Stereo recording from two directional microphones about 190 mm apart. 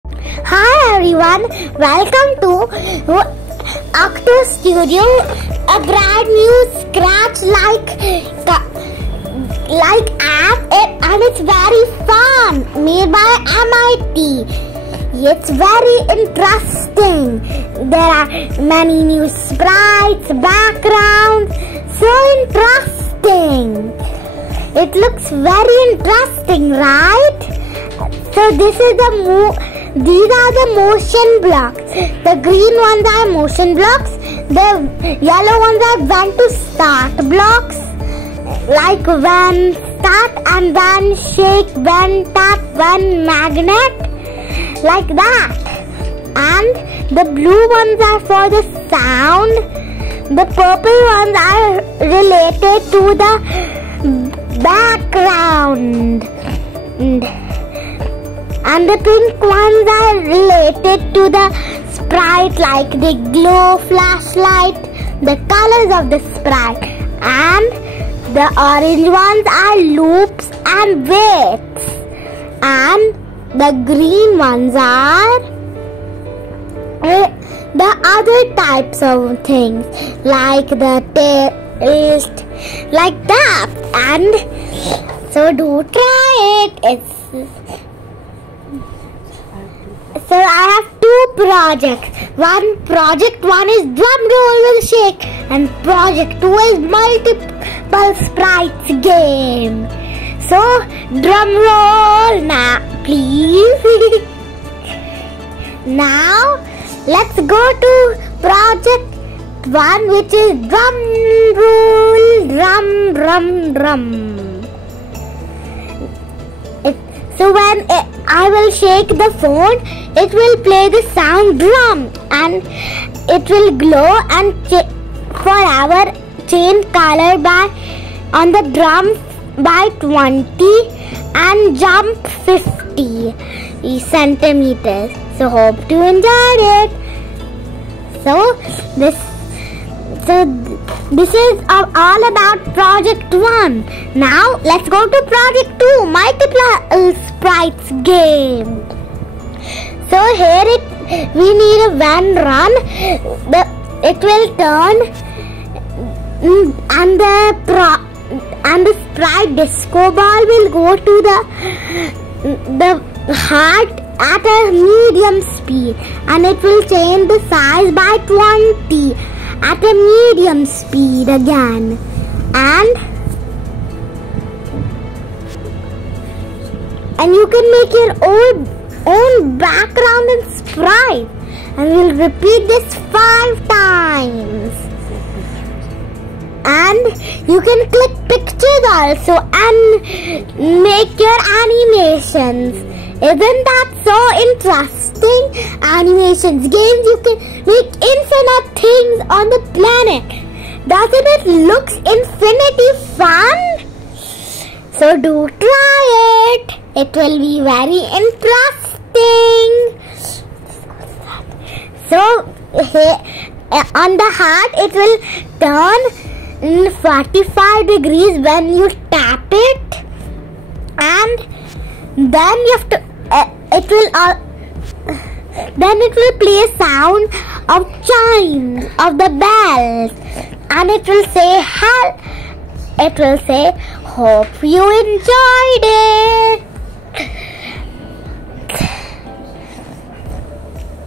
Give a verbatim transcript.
Hi everyone, welcome to Octo Studio, a brand new Scratch-like like app, and it's very fun, made by M I T. It's very interesting. There are many new sprites, backgrounds, so interesting. It looks very interesting, right? So this is the mo these are the motion blocks. The green ones are motion blocks. The yellow ones are when to start blocks, like when start and when shake, when tap, when magnet, like that. And the blue ones are for the sound. The purple ones are related to the background. And the pink ones are related to the sprite, like the glow flashlight, the colors of the sprite. And the orange ones are loops and weights. And the green ones are the other types of things, like the taste, like that. And so do try it. It's So I have two projects. One project one is drum roll will shake, and project two is multiple sprites game. So drum roll now, please. Now let's go to project one, which is drum roll, drum, drum, drum. It, so when it, I will shake the phone, it will play the sound drum, and it will glow and ch forever change color by on the drum by twenty and jump fifty centimeters. So hope you enjoyed it. So this so this is all about project one. Now let's go to project two, multiple sprites game. So here it we need a van run. The it will turn and the pro and the sprite disco ball will go to the the heart at a medium speed, and it will change the size by twenty at a medium speed again. And and you can make your own own background and sprite, and we'll repeat this five times. And you can click pictures also and make your animations. Isn't that so interesting? Animations, games, you can make infinite things on the planet. Doesn't it look infinity fun? So do try it. It will be very interesting. So here, on the heart, it will turn forty-five degrees when you tap it, and then you have to uh, it will uh, then it will play a sound of chimes of the bells, and it will say help. It will say hope you enjoyed it.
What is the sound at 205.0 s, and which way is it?
A child's voice, centre (ahead or behind).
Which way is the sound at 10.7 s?
25° right (ahead or behind).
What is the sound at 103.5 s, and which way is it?
A child's voice, 10° right (ahead or behind).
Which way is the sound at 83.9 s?
10° right (ahead or behind).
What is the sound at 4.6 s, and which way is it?
A child's voice, 30° right (ahead or behind).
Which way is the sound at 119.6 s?
Centre (ahead or behind).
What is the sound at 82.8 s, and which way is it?
A child's voice, centre (ahead or behind).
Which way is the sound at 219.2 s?
35° right (ahead or behind).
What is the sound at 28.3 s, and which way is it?
A child's voice, 10° right (ahead or behind).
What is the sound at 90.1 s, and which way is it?
A woman's voice, 10° right (ahead or behind).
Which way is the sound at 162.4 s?
10° left (ahead or behind).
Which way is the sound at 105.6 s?
20° right (ahead or behind).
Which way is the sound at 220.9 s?
20° right (ahead or behind).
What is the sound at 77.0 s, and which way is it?
A child's voice, 15° right (ahead or behind).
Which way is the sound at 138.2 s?
10° right (ahead or behind).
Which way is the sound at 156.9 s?
10° right (ahead or behind).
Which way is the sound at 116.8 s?
10° right (ahead or behind).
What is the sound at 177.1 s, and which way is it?
A woman's voice, 10° right (ahead or behind).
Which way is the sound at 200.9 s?
10° right (ahead or behind).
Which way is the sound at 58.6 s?
10° right (ahead or behind).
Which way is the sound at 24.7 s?
15° right (ahead or behind).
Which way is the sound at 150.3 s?
5° right (ahead or behind).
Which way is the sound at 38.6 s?
10° right (ahead or behind).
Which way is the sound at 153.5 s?
5° right (ahead or behind).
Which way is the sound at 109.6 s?
20° right (ahead or behind).